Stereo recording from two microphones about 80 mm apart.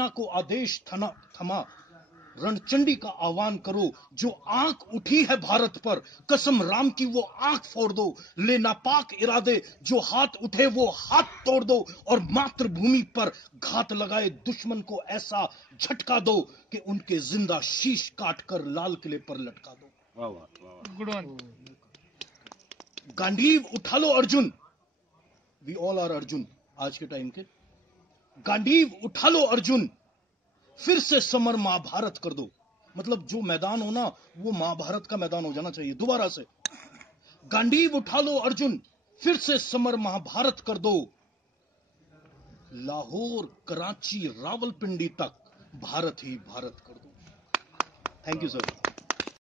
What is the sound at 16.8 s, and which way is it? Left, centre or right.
Speech, left.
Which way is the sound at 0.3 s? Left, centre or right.
Left.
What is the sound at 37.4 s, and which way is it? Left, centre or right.
A man's voice, left.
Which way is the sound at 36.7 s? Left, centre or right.
Left.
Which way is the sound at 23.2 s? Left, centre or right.
Left.